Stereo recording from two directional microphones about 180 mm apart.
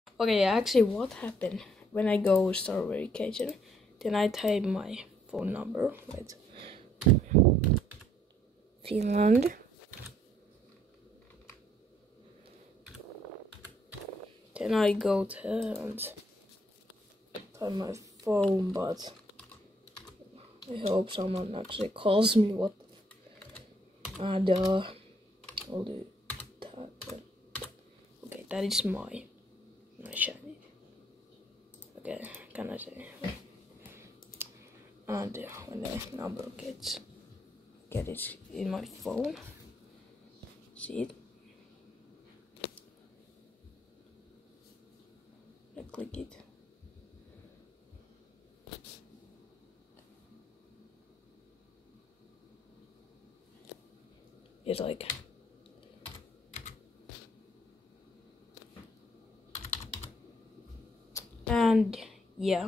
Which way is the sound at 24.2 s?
30° right (ahead or behind).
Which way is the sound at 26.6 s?
30° right (ahead or behind).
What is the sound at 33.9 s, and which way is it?
Computer keyboard, 15° right (ahead or behind).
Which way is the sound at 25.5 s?
25° right (ahead or behind).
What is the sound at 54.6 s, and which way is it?
Speech, 30° left (ahead or behind).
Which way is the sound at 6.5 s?
30° right (ahead or behind).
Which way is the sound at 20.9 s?
30° right (ahead or behind).